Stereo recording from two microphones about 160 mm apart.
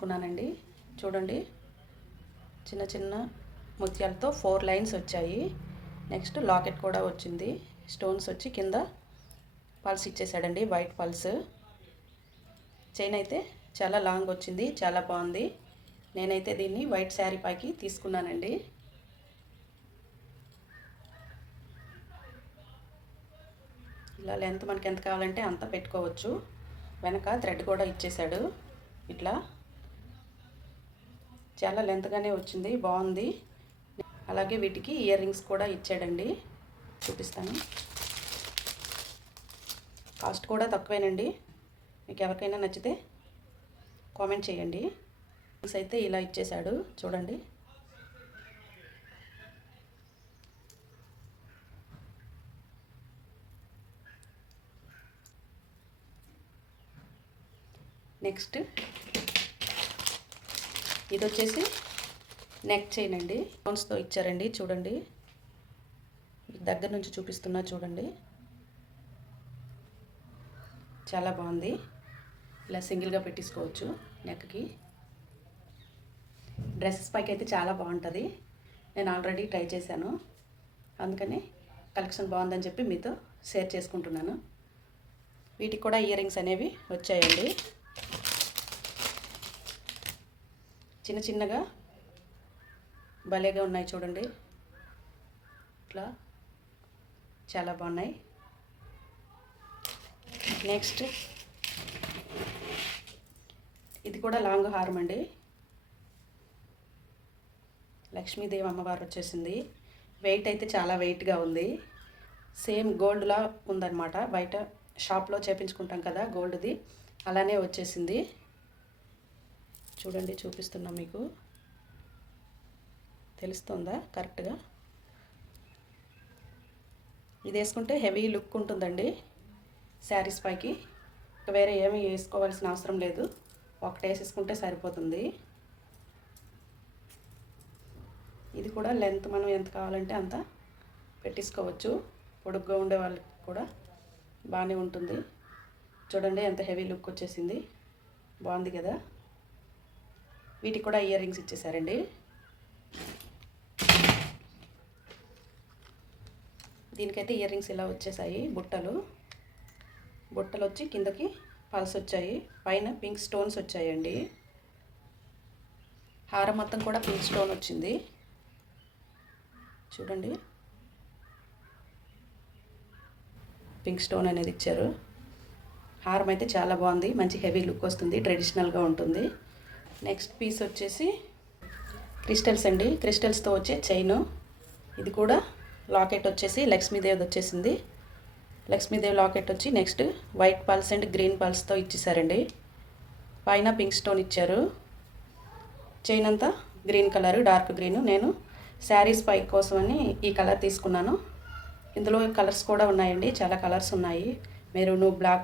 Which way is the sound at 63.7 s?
30° left (ahead or behind).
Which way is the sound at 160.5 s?
20° left (ahead or behind).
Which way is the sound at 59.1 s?
50° right (ahead or behind).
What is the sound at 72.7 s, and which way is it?
A woman's voice, 25° left (ahead or behind).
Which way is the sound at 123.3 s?
35° left (ahead or behind).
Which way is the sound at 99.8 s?
55° right (ahead or behind).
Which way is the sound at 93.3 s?
25° left (ahead or behind).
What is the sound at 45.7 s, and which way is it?
A woman's voice, 25° left (ahead or behind).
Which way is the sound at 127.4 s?
30° left (ahead or behind).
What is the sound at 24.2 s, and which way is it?
A woman's voice, 25° left (ahead or behind).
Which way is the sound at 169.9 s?
25° left (ahead or behind).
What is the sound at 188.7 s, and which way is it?
Speech, 30° left (ahead or behind).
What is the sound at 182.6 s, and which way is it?
Speech, 25° left (ahead or behind).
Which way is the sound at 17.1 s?
25° left (ahead or behind).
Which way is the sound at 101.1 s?
55° right (ahead or behind).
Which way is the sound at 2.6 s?
30° left (ahead or behind).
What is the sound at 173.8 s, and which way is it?
Speech, 30° left (ahead or behind).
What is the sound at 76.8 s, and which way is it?
A woman's voice, 15° left (ahead or behind).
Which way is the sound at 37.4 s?
15° left (ahead or behind).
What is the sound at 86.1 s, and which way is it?
A woman's voice, 30° left (ahead or behind).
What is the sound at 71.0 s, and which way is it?
A woman's voice, 20° left (ahead or behind).